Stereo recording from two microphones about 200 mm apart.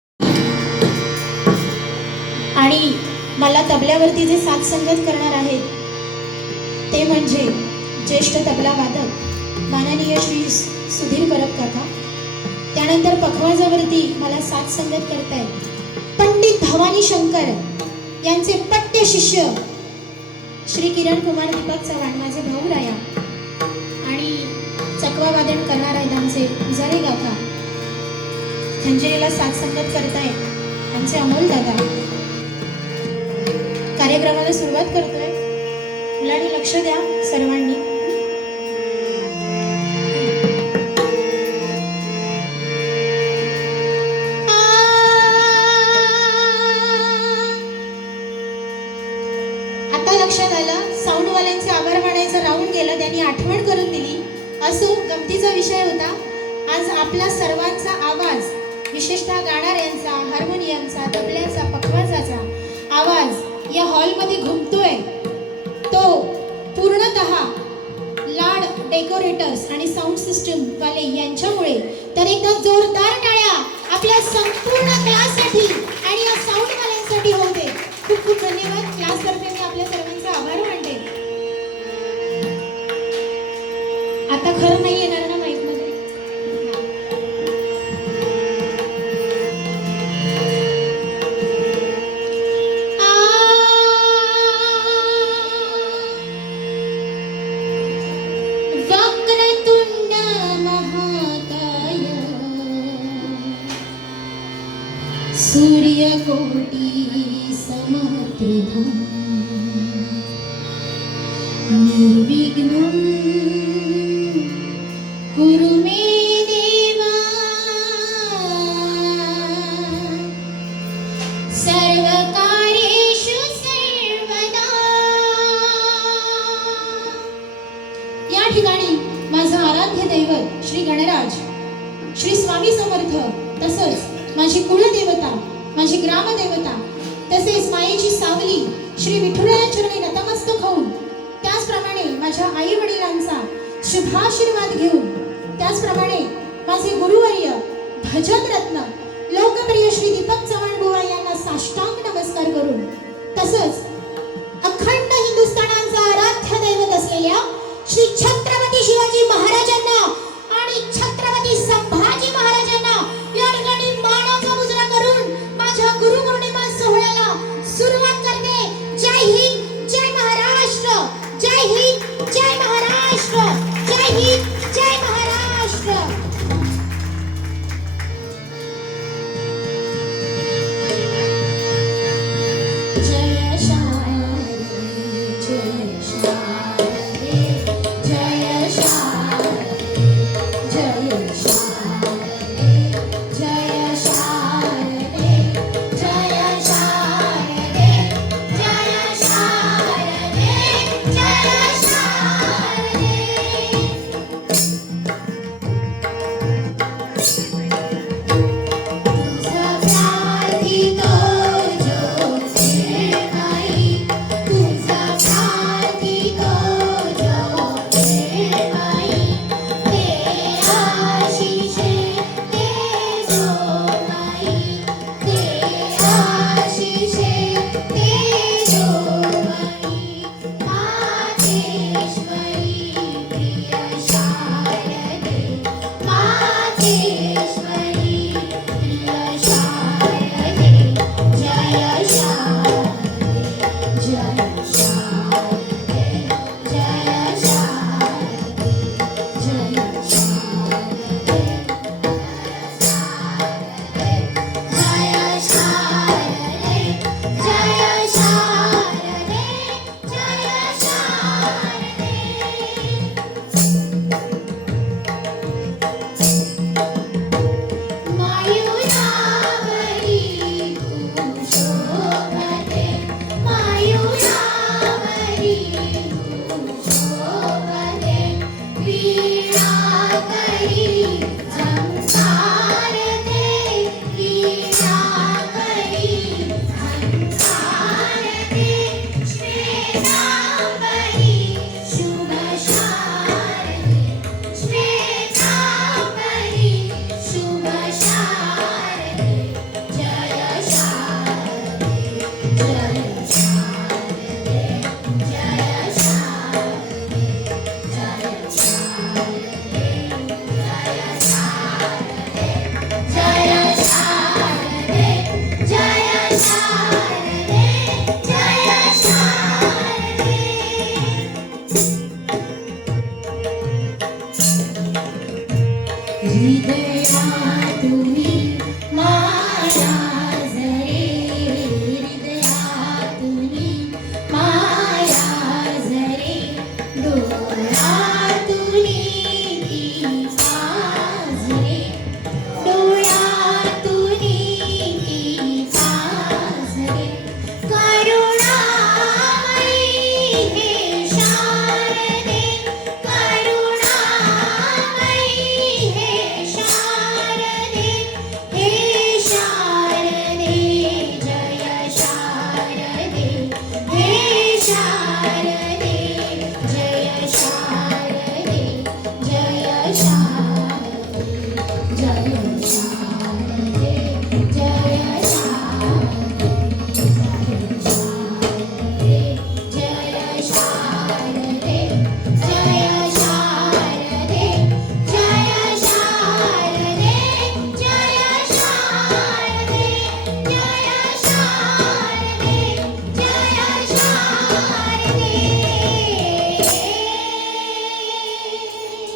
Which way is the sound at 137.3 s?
45° right (ahead or behind).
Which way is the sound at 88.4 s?
40° right (ahead or behind).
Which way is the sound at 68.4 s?
40° right (ahead or behind).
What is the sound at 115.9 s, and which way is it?
Female singing, 40° right (ahead or behind).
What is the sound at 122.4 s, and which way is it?
Female singing, 40° right (ahead or behind).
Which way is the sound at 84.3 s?
40° right (ahead or behind).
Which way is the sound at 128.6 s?
40° right (ahead or behind).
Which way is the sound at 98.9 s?
45° right (ahead or behind).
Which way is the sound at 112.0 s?
40° right (ahead or behind).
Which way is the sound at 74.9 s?
40° right (ahead or behind).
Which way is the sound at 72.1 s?
40° right (ahead or behind).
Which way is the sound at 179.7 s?
45° right (ahead or behind).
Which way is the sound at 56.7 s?
45° right (ahead or behind).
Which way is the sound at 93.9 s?
45° right (ahead or behind).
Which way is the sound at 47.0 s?
45° right (ahead or behind).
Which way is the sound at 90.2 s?
40° right (ahead or behind).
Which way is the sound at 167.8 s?
50° right (ahead or behind).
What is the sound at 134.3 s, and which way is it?
Music, 45° right (ahead or behind).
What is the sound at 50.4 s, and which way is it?
A woman's voice, 45° right (ahead or behind).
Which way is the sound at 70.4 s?
45° right (ahead or behind).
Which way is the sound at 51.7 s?
45° right (ahead or behind).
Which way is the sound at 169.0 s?
45° right (ahead or behind).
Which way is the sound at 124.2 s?
40° right (ahead or behind).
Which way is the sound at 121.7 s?
40° right (ahead or behind).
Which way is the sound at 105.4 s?
45° right (ahead or behind).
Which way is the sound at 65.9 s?
45° right (ahead or behind).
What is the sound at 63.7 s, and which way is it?
A woman's voice, 40° right (ahead or behind).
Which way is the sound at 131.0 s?
45° right (ahead or behind).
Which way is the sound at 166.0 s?
60° right (ahead or behind).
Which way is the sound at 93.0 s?
40° right (ahead or behind).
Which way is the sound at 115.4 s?
40° right (ahead or behind).